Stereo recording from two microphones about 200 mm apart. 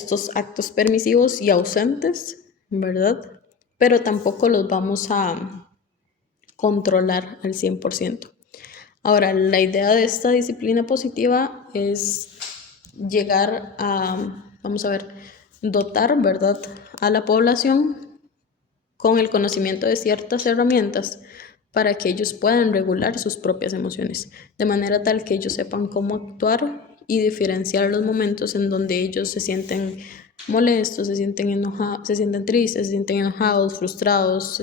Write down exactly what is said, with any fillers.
estos actos permisivos y ausentes, ¿verdad? Pero tampoco los vamos a controlar al cien por ciento. Ahora, la idea de esta disciplina positiva es llegar a, vamos a ver, dotar, ¿verdad?, a la población con el conocimiento de ciertas herramientas para que ellos puedan regular sus propias emociones, de manera tal que ellos sepan cómo actuar y diferenciar los momentos en donde ellos se sienten molestos, se sienten enojados, se sienten tristes, se sienten enojados, frustrados,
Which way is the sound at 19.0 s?
45° left (ahead or behind).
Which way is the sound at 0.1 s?
40° left (ahead or behind).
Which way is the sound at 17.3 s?
50° left (ahead or behind).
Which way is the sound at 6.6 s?
40° left (ahead or behind).